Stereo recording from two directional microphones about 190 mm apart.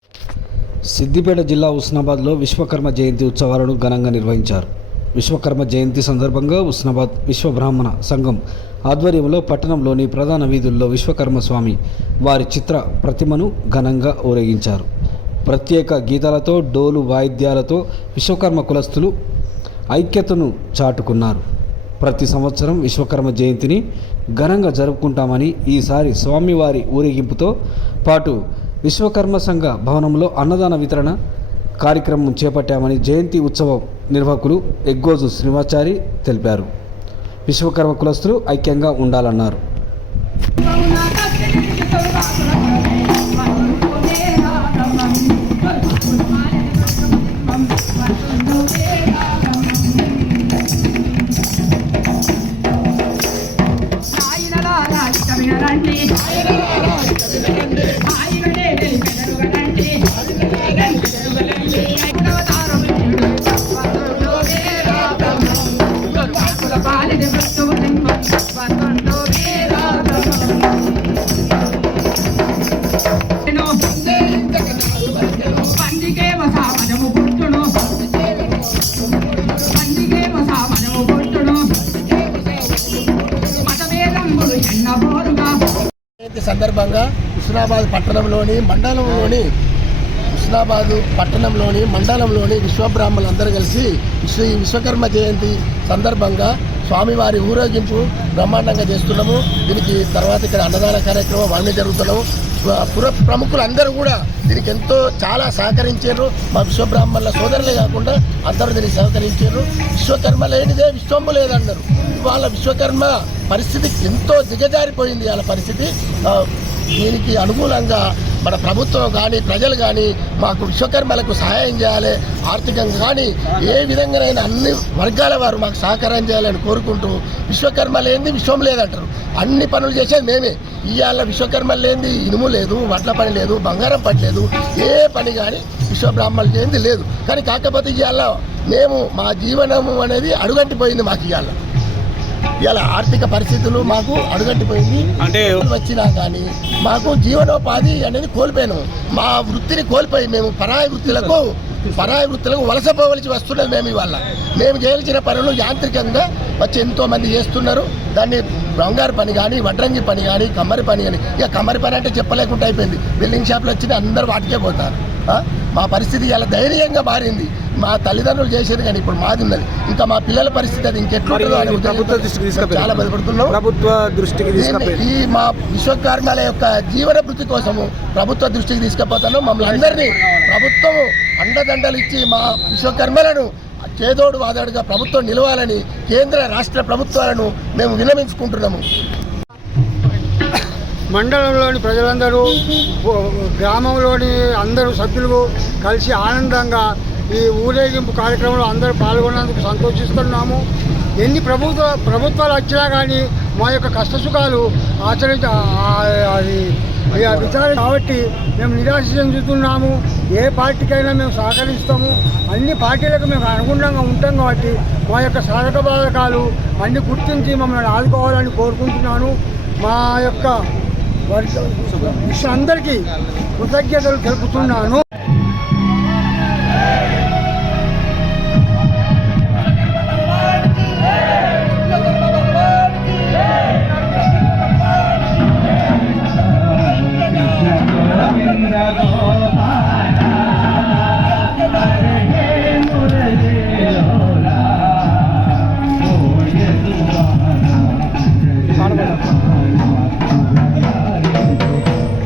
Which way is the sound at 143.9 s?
20° right (ahead or behind).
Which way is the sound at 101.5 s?
15° right (ahead or behind).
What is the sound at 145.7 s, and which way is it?
A man's voice, 25° right (ahead or behind).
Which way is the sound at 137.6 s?
20° right (ahead or behind).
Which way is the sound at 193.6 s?
5° right (ahead or behind).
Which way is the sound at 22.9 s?
25° left (ahead or behind).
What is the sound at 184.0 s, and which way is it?
A man's voice, 25° right (ahead or behind).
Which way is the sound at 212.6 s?
10° right (ahead or behind).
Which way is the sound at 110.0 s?
30° right (ahead or behind).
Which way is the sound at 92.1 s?
25° right (ahead or behind).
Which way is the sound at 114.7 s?
30° right (ahead or behind).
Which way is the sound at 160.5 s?
20° right (ahead or behind).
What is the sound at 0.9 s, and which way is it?
A man's voice, 30° left (ahead or behind).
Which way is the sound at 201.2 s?
Centre (ahead or behind).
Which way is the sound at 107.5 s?
30° right (ahead or behind).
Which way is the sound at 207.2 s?
15° right (ahead or behind).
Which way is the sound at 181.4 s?
20° right (ahead or behind).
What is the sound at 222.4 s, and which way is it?
Speech, 10° right (ahead or behind).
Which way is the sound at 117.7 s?
15° right (ahead or behind).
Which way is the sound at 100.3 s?
30° right (ahead or behind).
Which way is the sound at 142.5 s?
10° right (ahead or behind).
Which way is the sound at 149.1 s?
15° right (ahead or behind).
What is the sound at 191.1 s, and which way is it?
Speech, 5° right (ahead or behind).